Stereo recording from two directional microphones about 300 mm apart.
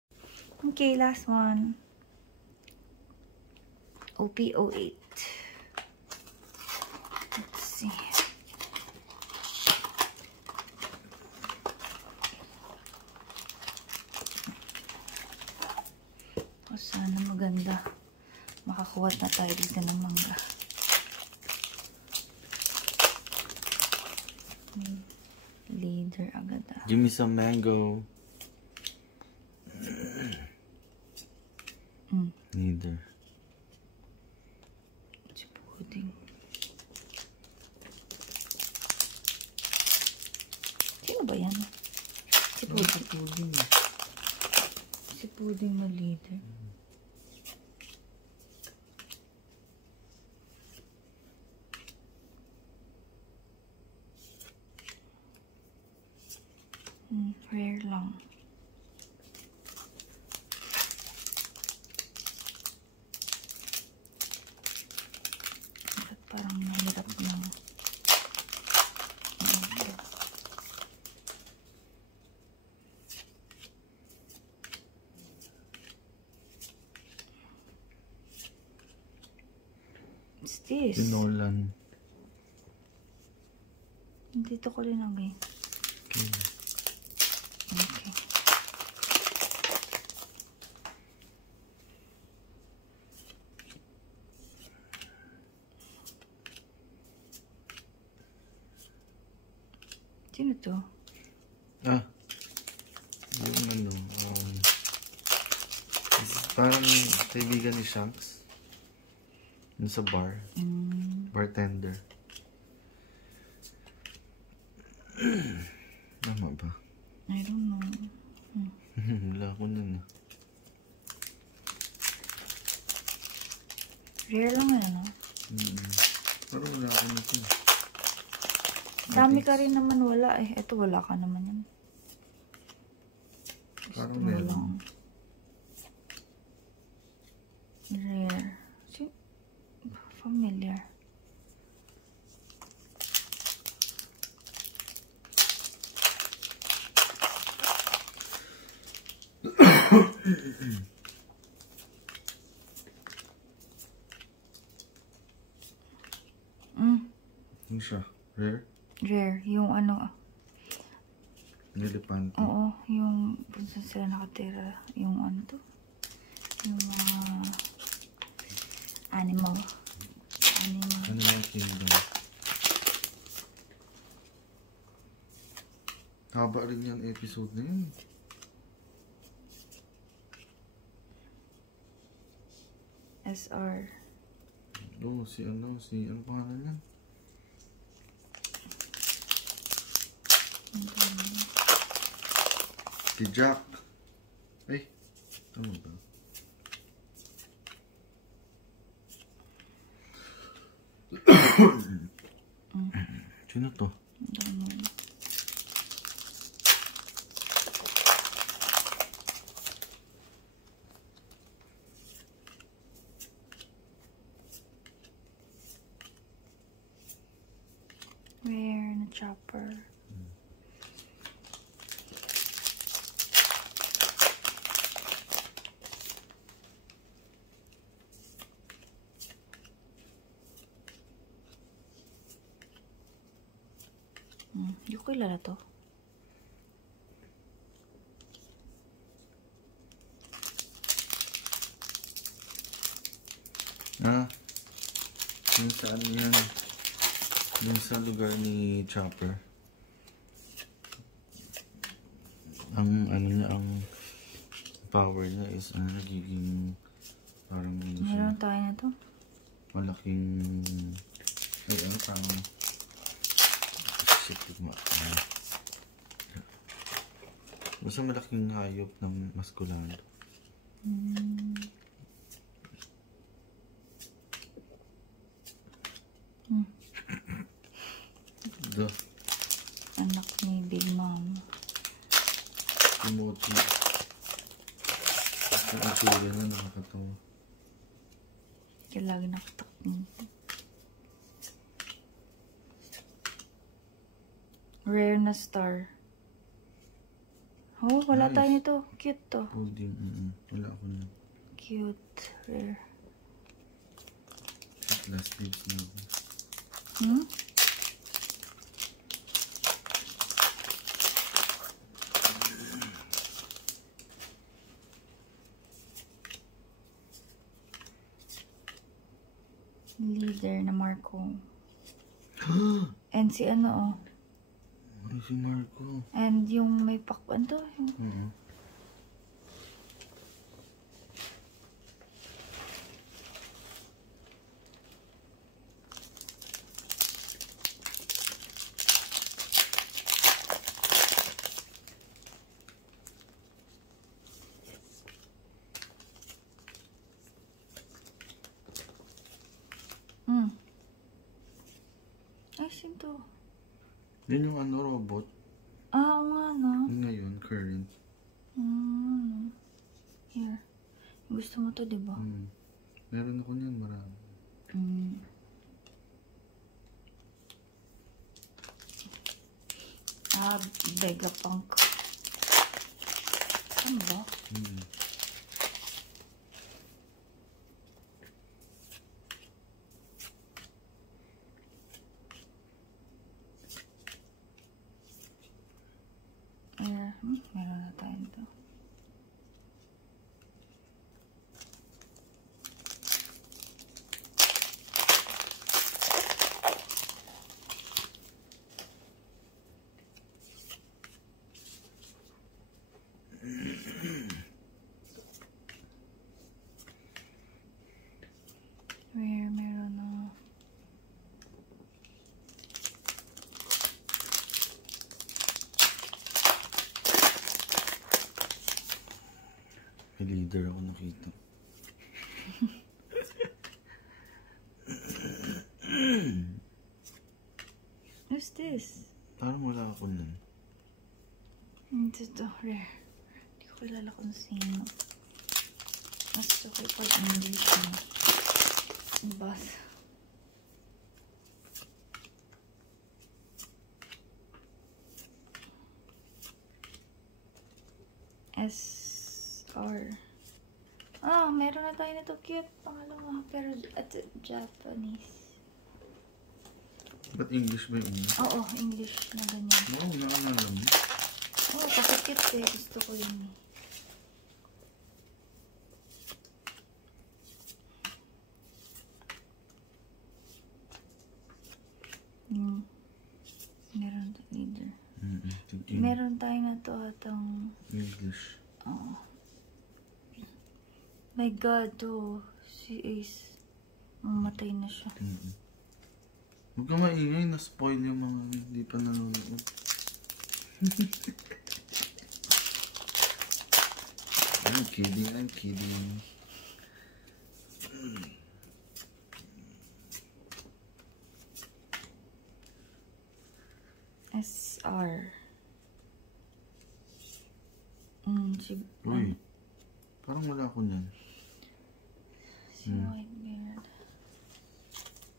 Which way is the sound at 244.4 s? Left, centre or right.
Centre.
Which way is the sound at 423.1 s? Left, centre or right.
Left.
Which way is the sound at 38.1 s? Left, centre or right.
Centre.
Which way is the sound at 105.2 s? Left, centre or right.
Centre.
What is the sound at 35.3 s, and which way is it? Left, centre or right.
Whispering, right.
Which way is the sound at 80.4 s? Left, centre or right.
Right.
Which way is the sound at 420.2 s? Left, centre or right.
Left.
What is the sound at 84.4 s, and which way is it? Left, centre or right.
A woman's voice, right.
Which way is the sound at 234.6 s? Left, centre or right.
Right.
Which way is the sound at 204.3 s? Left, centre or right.
Centre.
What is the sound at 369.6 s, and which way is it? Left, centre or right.
Computer keyboard, centre.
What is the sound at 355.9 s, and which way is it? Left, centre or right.
Female singing, centre.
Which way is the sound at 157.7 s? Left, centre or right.
Left.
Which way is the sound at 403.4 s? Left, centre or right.
Left.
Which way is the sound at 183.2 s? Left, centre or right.
Right.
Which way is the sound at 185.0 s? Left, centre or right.
Left.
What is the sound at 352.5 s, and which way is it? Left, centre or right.
A woman's voice, centre.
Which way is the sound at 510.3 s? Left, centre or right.
Left.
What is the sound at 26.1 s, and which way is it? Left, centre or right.
Speech, right.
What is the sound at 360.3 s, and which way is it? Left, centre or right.
A woman's voice, right.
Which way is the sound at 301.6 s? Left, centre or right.
Right.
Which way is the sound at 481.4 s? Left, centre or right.
Right.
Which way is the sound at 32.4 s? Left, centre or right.
Left.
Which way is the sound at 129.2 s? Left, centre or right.
Right.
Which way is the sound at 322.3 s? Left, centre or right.
Left.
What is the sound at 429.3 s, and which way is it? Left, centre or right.
Speech, left.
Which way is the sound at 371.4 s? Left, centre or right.
Centre.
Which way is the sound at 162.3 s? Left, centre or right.
Right.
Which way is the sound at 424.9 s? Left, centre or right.
Left.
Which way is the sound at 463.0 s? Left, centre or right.
Centre.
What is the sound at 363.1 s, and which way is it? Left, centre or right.
Speech, left.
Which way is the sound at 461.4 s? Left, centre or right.
Centre.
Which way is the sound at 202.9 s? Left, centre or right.
Left.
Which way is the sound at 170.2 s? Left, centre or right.
Centre.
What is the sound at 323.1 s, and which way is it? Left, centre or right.
Speech, right.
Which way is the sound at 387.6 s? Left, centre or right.
Right.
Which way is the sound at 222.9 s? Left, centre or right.
Centre.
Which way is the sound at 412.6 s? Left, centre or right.
Centre.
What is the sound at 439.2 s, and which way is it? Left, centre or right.
Speech, right.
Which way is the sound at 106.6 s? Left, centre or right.
Left.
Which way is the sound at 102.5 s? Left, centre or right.
Centre.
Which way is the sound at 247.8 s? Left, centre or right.
Left.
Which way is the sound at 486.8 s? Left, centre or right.
Left.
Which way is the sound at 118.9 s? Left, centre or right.
Left.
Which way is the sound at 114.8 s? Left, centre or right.
Left.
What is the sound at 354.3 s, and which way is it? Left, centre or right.
Speech, left.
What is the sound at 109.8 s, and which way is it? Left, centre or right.
Speech, left.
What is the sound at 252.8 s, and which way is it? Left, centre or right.
Speech, left.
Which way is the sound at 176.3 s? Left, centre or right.
Left.